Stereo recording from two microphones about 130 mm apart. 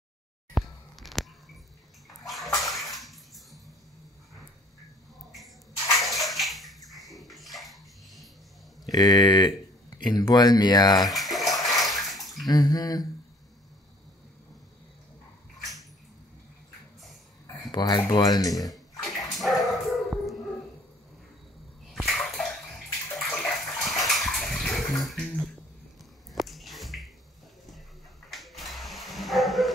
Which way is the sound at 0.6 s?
Centre (ahead or behind).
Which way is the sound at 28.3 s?
Centre (ahead or behind).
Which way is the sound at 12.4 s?
30° left (ahead or behind).